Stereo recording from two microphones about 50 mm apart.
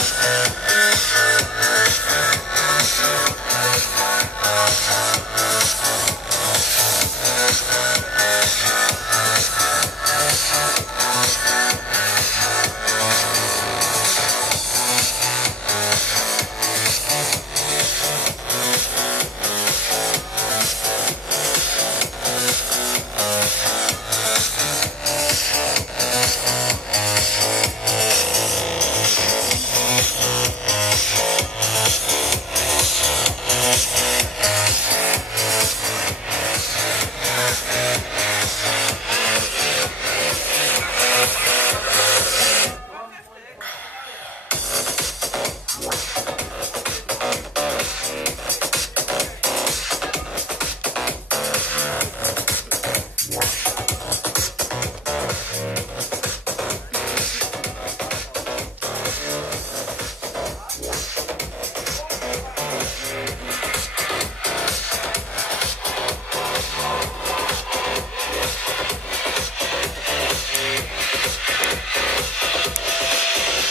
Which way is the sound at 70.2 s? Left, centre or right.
Centre.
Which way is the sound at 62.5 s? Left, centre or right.
Right.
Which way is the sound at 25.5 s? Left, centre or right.
Centre.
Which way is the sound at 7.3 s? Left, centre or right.
Centre.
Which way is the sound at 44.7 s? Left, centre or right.
Centre.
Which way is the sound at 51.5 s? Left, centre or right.
Left.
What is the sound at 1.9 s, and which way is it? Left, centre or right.
Music, left.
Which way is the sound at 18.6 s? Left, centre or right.
Right.